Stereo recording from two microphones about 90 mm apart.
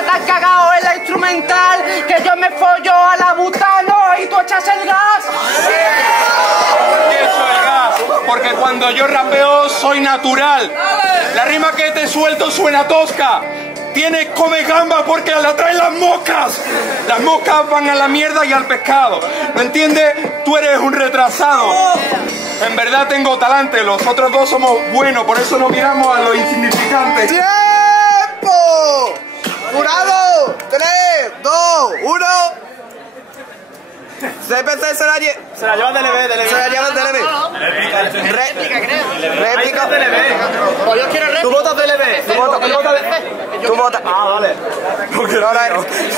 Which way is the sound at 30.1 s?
40° right (ahead or behind).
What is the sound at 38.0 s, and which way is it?
A man's voice, 35° right (ahead or behind).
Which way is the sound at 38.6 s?
15° right (ahead or behind).